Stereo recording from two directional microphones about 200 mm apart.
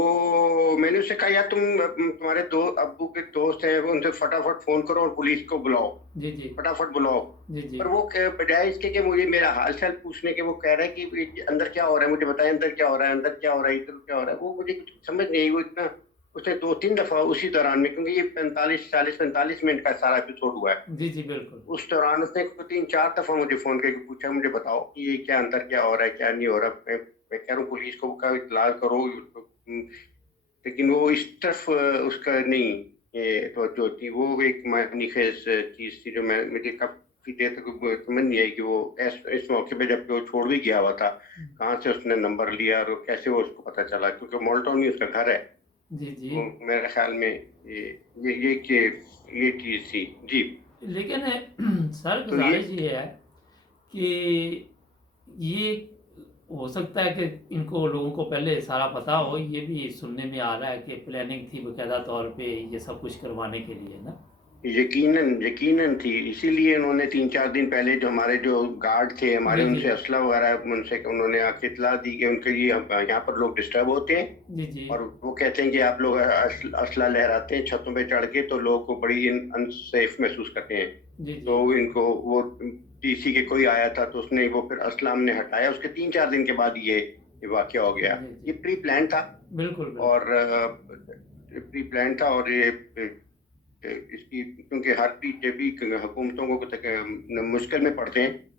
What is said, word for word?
तो मैंने उससे कहा यार तुम तुम्हारे दो अब्बू के दोस्त हैं, उनसे फटाफट फोन करो और पुलिस को बुलाओ, जी जी फटाफट बुलाओ। जी जी। पर वो बजाय इसके कि मुझे मेरा हाल चाल पूछने के वो कह रहा है कि अंदर क्या हो रहा है, मुझे बताए अंदर क्या हो रहा है, अंदर क्या हो रहा है, इधर क्या हो रहा है। वो मुझे कुछ समझ नहीं आई। वो इतना उसने दो तीन दफा उसी दौरान में, क्योंकि ये पैंतालीस चालीस पैंतालीस मिनट का सारा एपिसोड हुआ है। जी जी बिल्कुल। उस दौरान उसने तीन चार दफा मुझे फोन करके पूछा, मुझे बताओ कि ये क्या अंदर क्या हो रहा है, क्या नहीं हो रहा। मैं, मैं कह रहा हूँ पुलिस को का इतला करो, लेकिन वो इस तरफ उसका नहीं तो जो थी। वो एक मानीखेज चीज थी जो मैं मुझे काफी देर तक समझ नहीं आई कि वो इस मौके पे जबकि वो छोड़ भी गया हुआ था, कहाँ से उसने नंबर लिया और कैसे वो उसको पता चला, क्योंकि मॉल्टाउन में उसका घर है। जी जी। तो मेरे ख्याल में ये ये ये ये चीज थी जी। लेकिन सर गुजारिश ये है कि ये हो सकता है कि इनको लोगों को पहले सारा पता हो। ये भी सुनने में आ रहा है कि प्लानिंग थी बाकायदा तौर पे ये सब कुछ करवाने के लिए ना। यकीनन यकीनन थी, इसीलिए उन्होंने तीन चार दिन पहले जो हमारे जो गार्ड थे हमारे उनसे असला वगैरह उनसे उन्होंने आके इतला दी कि उनके लिए यहाँ पर लोग डिस्टर्ब होते हैं। जी जी। और वो कहते हैं कि आप लोग असला लहराते हैं छतों पे चढ़ के, तो लोग को बड़ी अनसेफ महसूस करते हैं। जी जी। तो इनको वो डीसी के कोई आया था तो उसने वो फिर असला हमने हटाया। उसके तीन चार दिन के बाद ये ये वाकया हो गया। ये प्री प्लान था बिल्कुल, और प्री प्लान था। और ये इसकी क्योंकि हर जब भी हुकूमतों को मुश्किल में पड़ते हैं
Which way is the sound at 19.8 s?
45° left (ahead or behind).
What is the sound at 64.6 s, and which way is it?
Speech, 45° left (ahead or behind).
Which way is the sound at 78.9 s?
45° left (ahead or behind).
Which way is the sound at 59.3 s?
20° left (ahead or behind).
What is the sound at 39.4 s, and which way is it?
Speech, 45° left (ahead or behind).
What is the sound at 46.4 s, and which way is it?
Speech, 50° left (ahead or behind).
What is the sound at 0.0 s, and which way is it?
Speech, 50° left (ahead or behind).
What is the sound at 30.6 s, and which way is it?
Speech, 45° left (ahead or behind).